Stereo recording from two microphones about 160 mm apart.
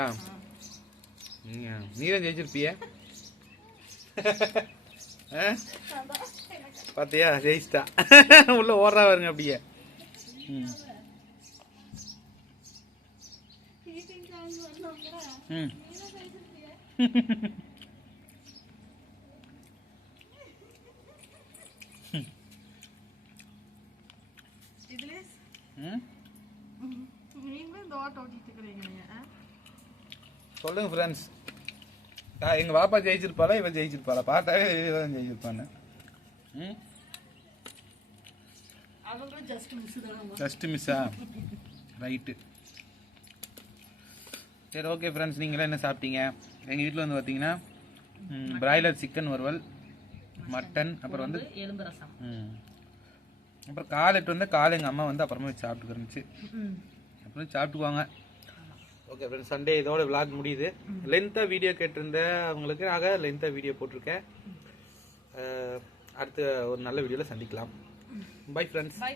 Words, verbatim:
நீதான் ஜெயிச்சிருப்பிய பாத்தியா ஜெயிச்சிட்டா உள்ள ஓடுறா வருங்க அப்படியே ம் சொல்லுங்க ஃப்ரெண்ட்ஸ், எங்க பாப்பா ஜெயிச்சிருப்பாளா இவன் ஜெயிச்சிருப்பாளா? பார்த்தாவே இவன் ஜெயிச்சிருப்பான்னு. ஜஸ்ட் மிஸ்ஸா? ரைட்டு. சரி ஓகே ஃப்ரெண்ட்ஸ், நீங்களாம் என்ன சாப்பிட்டீங்க? எங்கள் வீட்டில் வந்து பார்த்தீங்கன்னா பிராய்லர் சிக்கன் வறுவல், மட்டன், அப்புறம் வந்து எலும்பு ரசம். ம் அப்புறம் கால் எட்டு வந்து காலை எங்கள் அம்மா வந்து அப்புறமா வச்சு சாப்பிட்டு இருந்துச்சு. அப்புறம் சாப்பிட்டுக்குவாங்க. ஓகே ஃப்ரெண்ட்ஸ், சண்டே இதோட விளாக் முடியுது. லென்த்தாக வீடியோ கேட்டிருந்த அவங்களுக்கு ஆக லென்த்தாக வீடியோ போட்டிருக்கேன். அடுத்த ஒரு நல்ல வீடியோவில் சந்திக்கலாம். Bye friends.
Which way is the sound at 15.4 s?
5° left (ahead or behind).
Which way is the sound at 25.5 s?
10° left (ahead or behind).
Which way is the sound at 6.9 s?
15° left (ahead or behind).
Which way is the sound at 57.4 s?
10° left (ahead or behind).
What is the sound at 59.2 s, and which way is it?
A man's voice, 20° left (ahead or behind).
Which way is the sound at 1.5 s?
15° left (ahead or behind).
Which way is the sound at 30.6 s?
20° left (ahead or behind).